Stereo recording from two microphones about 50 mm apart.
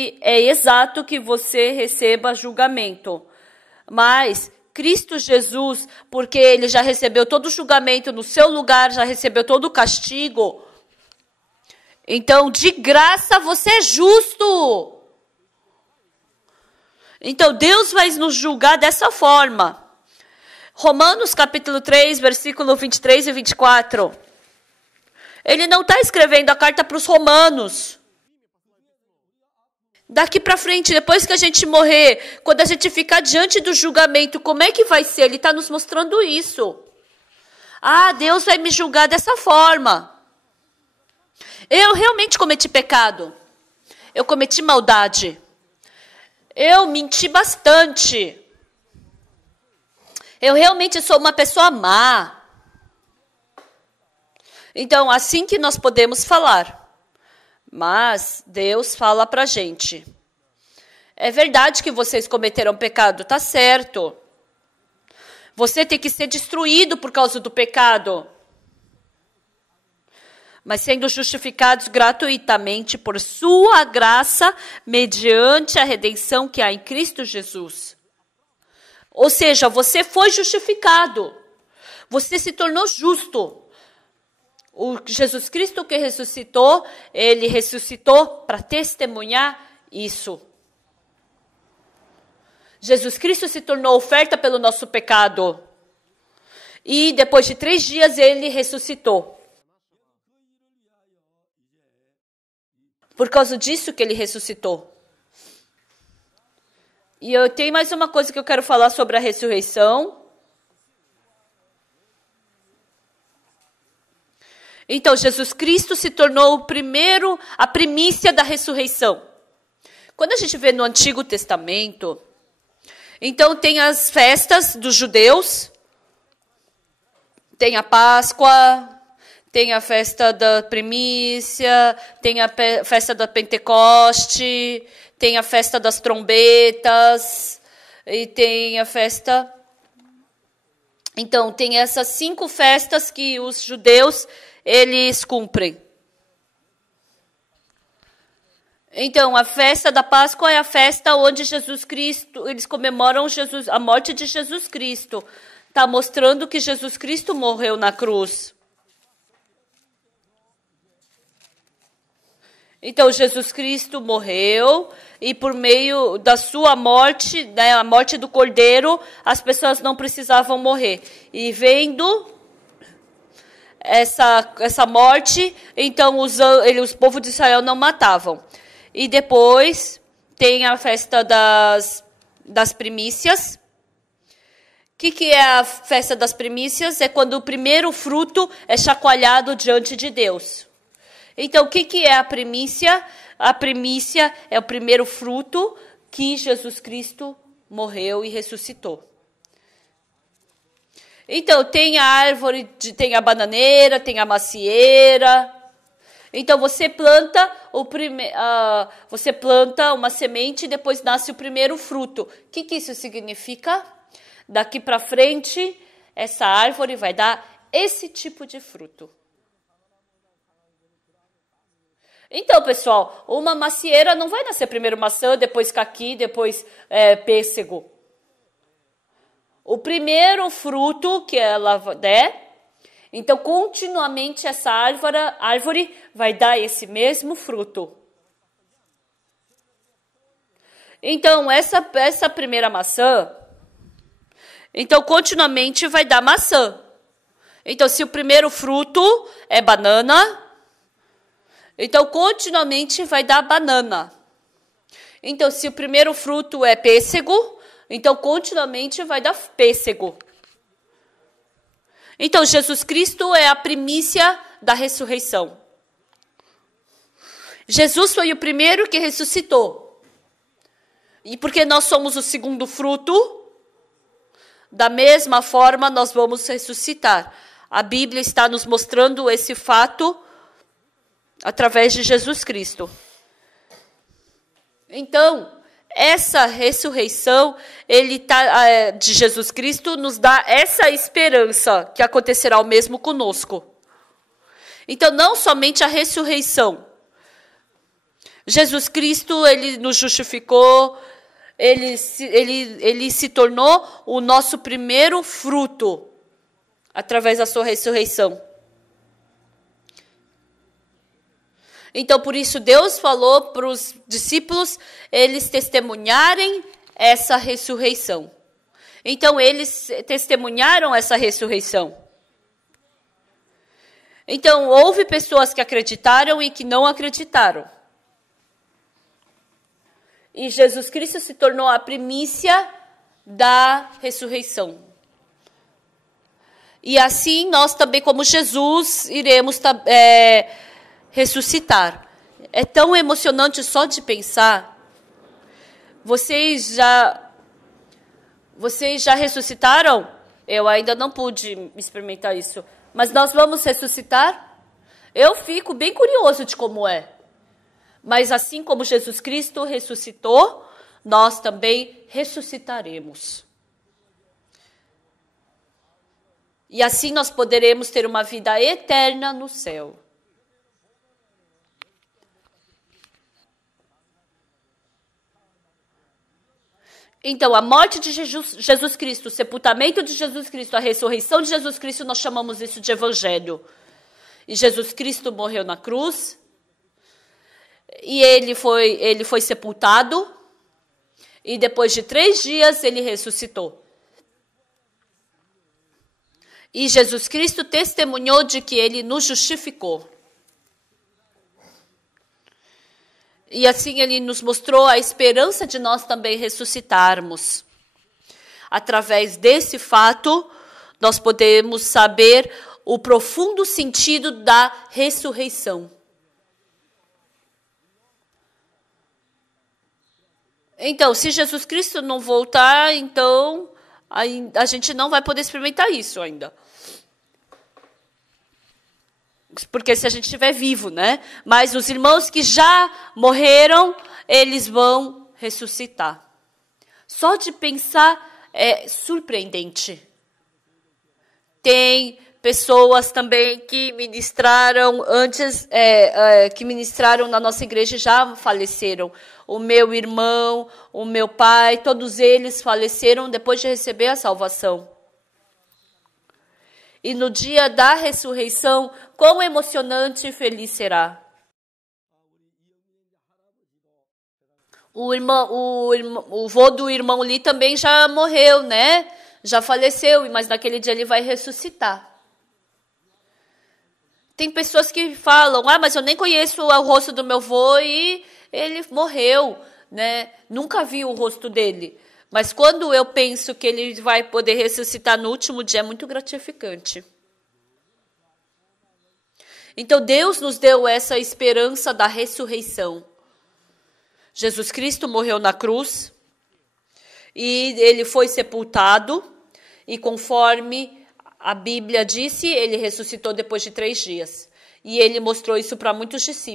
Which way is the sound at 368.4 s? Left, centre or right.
Centre.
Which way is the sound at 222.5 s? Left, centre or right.
Left.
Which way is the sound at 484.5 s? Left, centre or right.
Centre.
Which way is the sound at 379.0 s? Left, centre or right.
Centre.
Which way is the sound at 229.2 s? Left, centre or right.
Left.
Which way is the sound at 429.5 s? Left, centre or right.
Centre.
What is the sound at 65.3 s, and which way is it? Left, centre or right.
A woman's voice, centre.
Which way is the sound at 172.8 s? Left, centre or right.
Centre.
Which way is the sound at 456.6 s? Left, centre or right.
Left.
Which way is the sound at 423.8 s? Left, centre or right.
Centre.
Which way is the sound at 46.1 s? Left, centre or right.
Centre.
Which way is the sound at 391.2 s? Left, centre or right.
Centre.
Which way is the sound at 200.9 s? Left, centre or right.
Centre.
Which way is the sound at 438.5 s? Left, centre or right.
Centre.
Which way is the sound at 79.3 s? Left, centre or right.
Centre.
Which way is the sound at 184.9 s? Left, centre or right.
Centre.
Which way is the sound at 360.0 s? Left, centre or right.
Centre.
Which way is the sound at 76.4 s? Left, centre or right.
Left.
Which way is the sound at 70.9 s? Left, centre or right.
Centre.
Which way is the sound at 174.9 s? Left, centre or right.
Centre.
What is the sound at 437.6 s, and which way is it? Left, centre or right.
A woman's voice, centre.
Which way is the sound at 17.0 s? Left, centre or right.
Centre.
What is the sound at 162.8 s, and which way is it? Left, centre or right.
Speech, centre.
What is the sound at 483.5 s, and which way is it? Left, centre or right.
A woman's voice, centre.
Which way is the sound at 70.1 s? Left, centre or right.
Centre.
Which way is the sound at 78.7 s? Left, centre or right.
Centre.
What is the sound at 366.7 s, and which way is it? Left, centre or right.
A woman's voice, centre.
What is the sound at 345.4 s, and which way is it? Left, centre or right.
A woman's voice, centre.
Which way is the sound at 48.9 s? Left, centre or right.
Centre.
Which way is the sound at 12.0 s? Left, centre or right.
Centre.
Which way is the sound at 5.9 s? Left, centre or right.
Centre.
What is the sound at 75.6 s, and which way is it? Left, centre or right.
Speech, centre.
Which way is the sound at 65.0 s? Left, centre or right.
Centre.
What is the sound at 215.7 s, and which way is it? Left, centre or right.
A woman's voice, centre.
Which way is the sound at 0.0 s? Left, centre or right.
Left.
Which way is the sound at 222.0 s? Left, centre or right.
Centre.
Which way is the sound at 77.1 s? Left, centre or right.
Left.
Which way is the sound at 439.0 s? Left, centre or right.
Left.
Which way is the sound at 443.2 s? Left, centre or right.
Left.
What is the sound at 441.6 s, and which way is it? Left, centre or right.
A woman's voice, centre.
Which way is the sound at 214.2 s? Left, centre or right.
Centre.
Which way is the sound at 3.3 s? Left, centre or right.
Left.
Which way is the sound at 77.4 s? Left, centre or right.
Centre.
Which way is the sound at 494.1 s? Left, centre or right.
Centre.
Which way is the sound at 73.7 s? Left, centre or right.
Centre.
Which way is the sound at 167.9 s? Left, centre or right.
Centre.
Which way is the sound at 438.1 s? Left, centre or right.
Centre.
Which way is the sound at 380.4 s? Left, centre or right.
Centre.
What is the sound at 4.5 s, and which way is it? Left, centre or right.
A woman's voice, centre.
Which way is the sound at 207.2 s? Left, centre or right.
Centre.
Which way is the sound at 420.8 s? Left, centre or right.
Centre.